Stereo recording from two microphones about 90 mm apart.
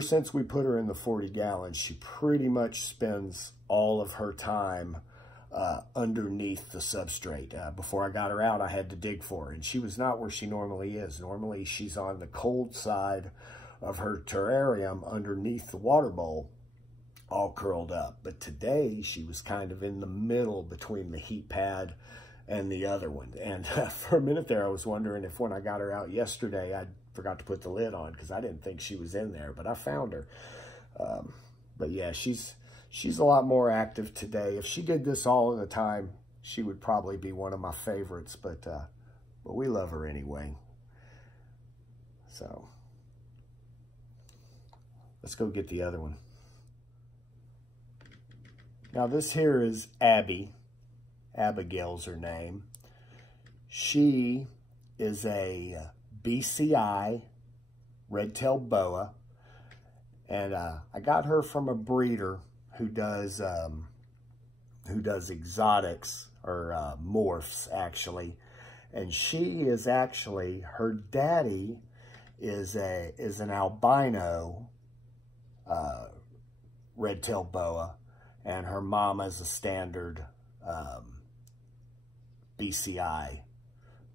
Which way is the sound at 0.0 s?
45° left (ahead or behind).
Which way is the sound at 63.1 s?
35° left (ahead or behind).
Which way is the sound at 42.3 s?
40° left (ahead or behind).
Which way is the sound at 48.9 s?
40° left (ahead or behind).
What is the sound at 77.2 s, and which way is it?
Speech, 45° left (ahead or behind).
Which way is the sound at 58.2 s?
45° left (ahead or behind).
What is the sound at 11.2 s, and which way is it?
Speech, 40° left (ahead or behind).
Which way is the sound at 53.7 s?
40° left (ahead or behind).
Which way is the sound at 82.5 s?
40° left (ahead or behind).